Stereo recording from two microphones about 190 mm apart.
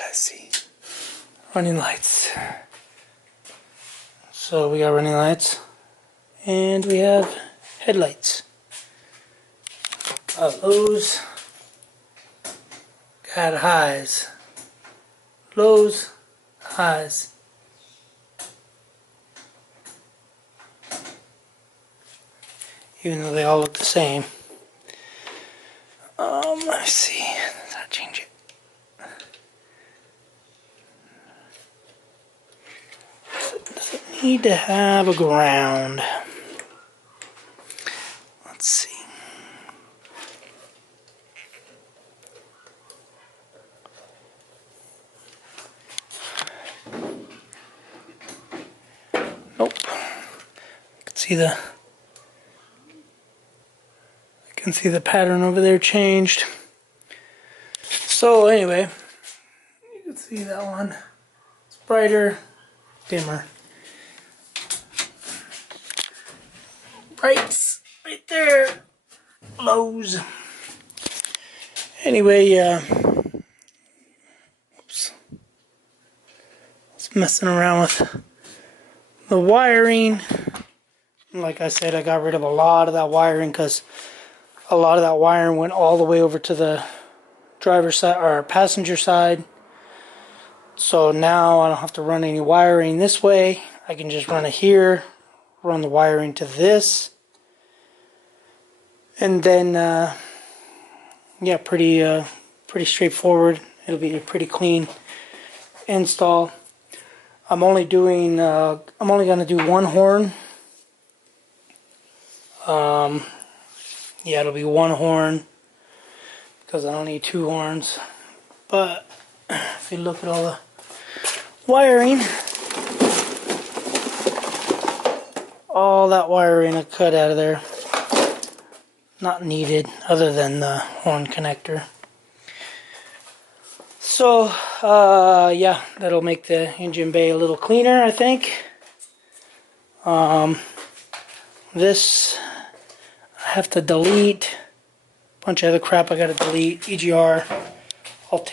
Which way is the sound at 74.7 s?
5° right (ahead or behind).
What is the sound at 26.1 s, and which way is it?
Whispering, 5° left (ahead or behind).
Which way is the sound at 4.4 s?
5° left (ahead or behind).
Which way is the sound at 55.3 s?
10° left (ahead or behind).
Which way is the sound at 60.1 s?
5° right (ahead or behind).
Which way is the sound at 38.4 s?
Centre (ahead or behind).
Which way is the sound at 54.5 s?
5° left (ahead or behind).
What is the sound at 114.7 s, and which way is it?
Speech, 5° left (ahead or behind).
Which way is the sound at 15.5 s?
10° right (ahead or behind).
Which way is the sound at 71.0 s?
5° left (ahead or behind).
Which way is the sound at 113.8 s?
10° left (ahead or behind).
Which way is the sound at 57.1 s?
5° left (ahead or behind).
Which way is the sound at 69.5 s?
5° left (ahead or behind).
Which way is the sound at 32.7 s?
Centre (ahead or behind).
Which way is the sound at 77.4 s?
5° right (ahead or behind).